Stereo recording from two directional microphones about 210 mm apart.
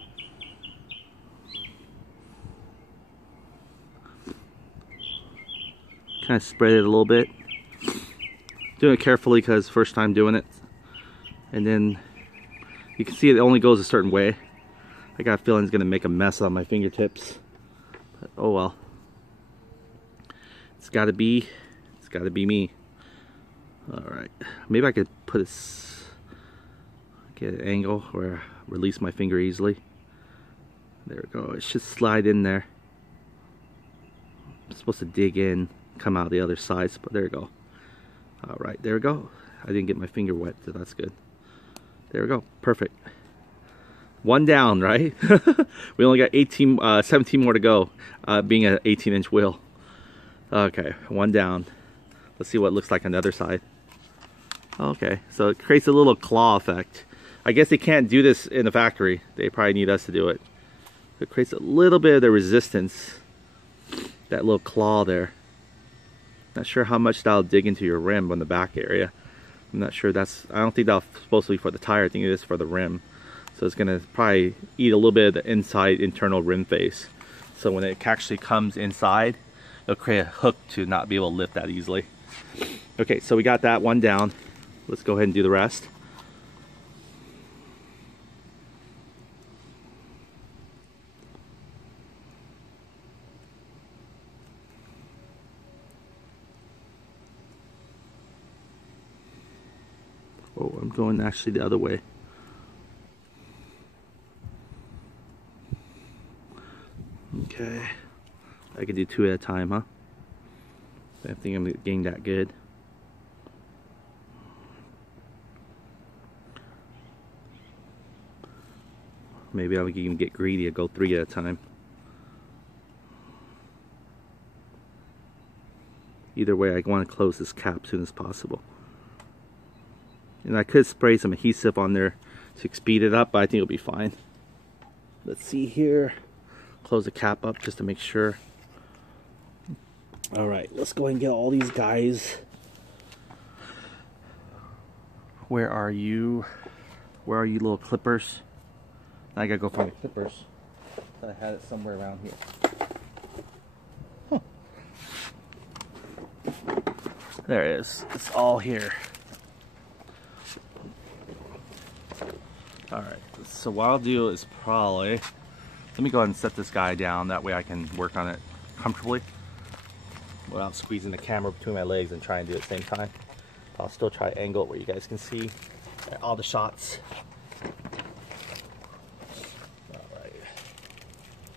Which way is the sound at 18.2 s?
10° right (ahead or behind).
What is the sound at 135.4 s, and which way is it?
Speech, 40° right (ahead or behind).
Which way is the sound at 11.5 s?
5° left (ahead or behind).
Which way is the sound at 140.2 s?
35° right (ahead or behind).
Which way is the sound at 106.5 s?
10° left (ahead or behind).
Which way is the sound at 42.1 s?
5° left (ahead or behind).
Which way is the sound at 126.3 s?
10° left (ahead or behind).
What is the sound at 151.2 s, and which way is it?
Speech, 45° right (ahead or behind).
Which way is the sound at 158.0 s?
5° left (ahead or behind).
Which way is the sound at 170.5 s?
25° left (ahead or behind).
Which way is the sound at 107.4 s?
5° left (ahead or behind).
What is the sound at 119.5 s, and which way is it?
Speech, 10° left (ahead or behind).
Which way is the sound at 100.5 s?
10° left (ahead or behind).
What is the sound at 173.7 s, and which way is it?
Speech, 15° left (ahead or behind).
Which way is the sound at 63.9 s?
5° right (ahead or behind).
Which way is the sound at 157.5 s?
5° right (ahead or behind).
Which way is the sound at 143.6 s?
15° left (ahead or behind).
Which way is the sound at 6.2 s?
10° left (ahead or behind).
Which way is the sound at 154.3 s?
45° right (ahead or behind).